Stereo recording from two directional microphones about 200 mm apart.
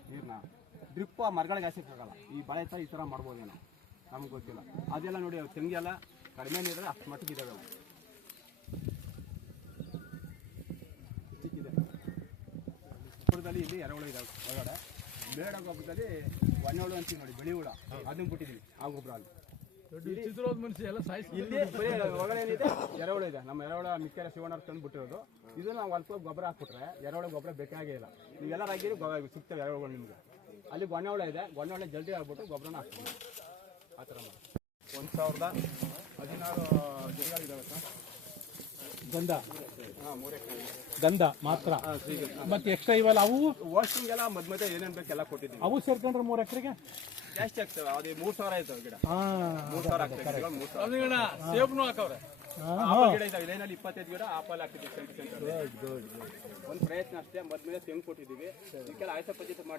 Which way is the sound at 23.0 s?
20° right (ahead or behind).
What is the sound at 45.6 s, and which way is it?
Speech, 25° right (ahead or behind).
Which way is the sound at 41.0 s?
25° right (ahead or behind).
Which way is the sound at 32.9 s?
35° left (ahead or behind).